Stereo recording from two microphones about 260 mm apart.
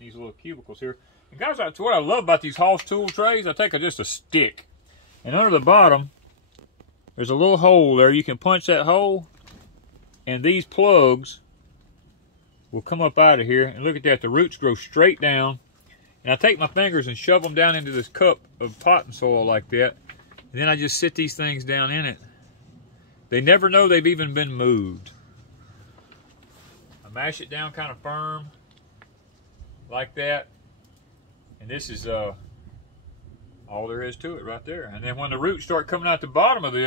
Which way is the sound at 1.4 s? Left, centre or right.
Centre.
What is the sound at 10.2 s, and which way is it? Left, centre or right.
Speech, left.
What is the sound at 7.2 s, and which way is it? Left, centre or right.
Speech, left.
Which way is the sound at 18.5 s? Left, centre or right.
Left.